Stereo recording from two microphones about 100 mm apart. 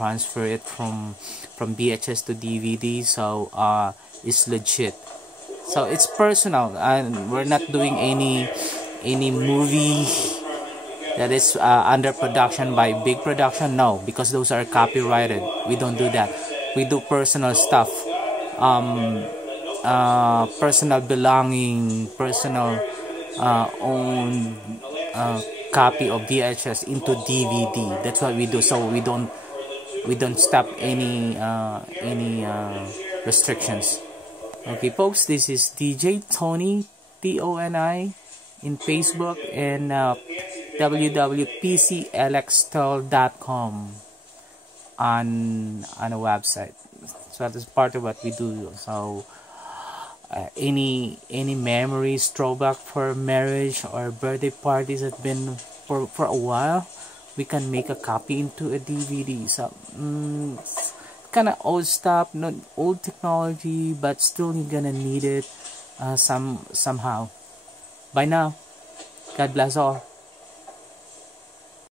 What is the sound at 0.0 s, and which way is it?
Speech, 10° right (ahead or behind).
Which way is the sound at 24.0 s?
10° right (ahead or behind).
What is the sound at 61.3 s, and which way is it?
Speech, 15° right (ahead or behind).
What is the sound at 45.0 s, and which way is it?
Speech, 20° right (ahead or behind).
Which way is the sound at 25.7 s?
15° right (ahead or behind).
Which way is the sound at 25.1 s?
5° right (ahead or behind).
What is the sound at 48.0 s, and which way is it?
Speech, 5° right (ahead or behind).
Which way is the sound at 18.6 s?
10° right (ahead or behind).